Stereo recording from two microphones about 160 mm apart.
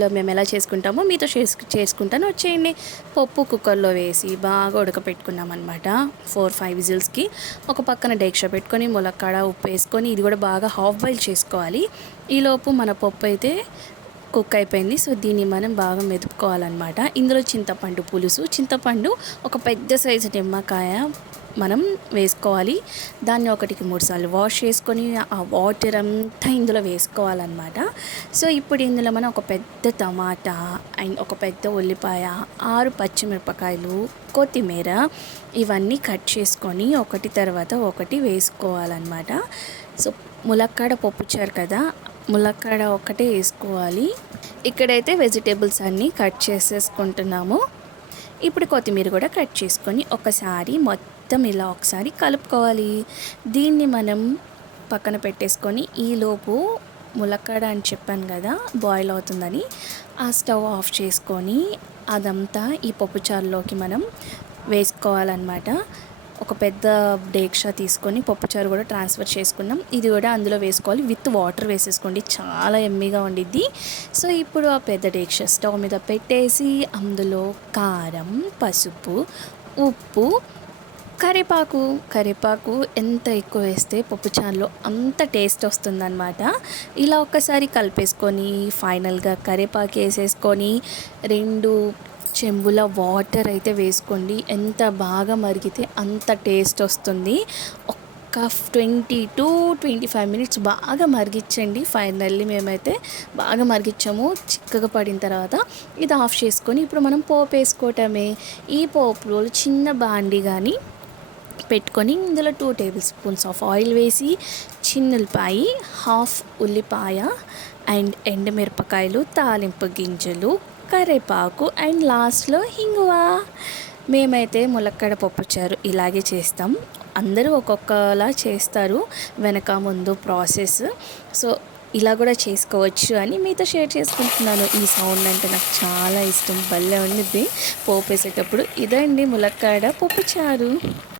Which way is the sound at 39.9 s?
50° right (ahead or behind).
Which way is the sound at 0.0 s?
65° right (ahead or behind).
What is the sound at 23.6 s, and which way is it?
A woman's voice, 65° right (ahead or behind).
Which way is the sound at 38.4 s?
65° right (ahead or behind).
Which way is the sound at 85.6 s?
60° right (ahead or behind).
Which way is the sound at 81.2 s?
75° right (ahead or behind).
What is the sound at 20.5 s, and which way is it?
Speech, 80° right.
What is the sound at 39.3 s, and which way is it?
Speech, 80° right.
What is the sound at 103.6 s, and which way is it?
A woman's voice, 55° right (ahead or behind).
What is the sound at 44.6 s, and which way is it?
Speech, 65° right (ahead or behind).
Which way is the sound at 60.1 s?
55° right (ahead or behind).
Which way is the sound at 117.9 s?
75° right (ahead or behind).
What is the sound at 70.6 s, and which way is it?
Speech, 55° right (ahead or behind).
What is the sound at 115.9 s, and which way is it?
A woman's voice, 50° right (ahead or behind).